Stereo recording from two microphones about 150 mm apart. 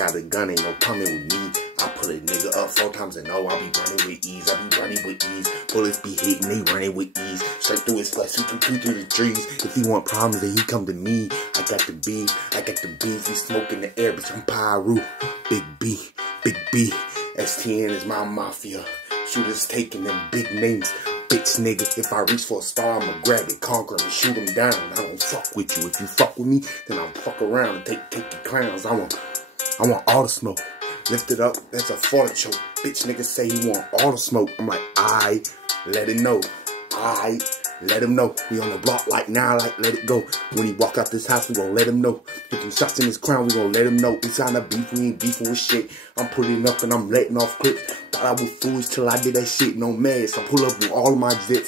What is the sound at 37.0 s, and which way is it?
Music, 45° left (ahead or behind).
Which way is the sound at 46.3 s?
40° left (ahead or behind).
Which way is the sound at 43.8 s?
30° left (ahead or behind).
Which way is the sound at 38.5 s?
40° left (ahead or behind).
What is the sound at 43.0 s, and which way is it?
Speech, 40° left (ahead or behind).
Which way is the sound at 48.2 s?
40° left (ahead or behind).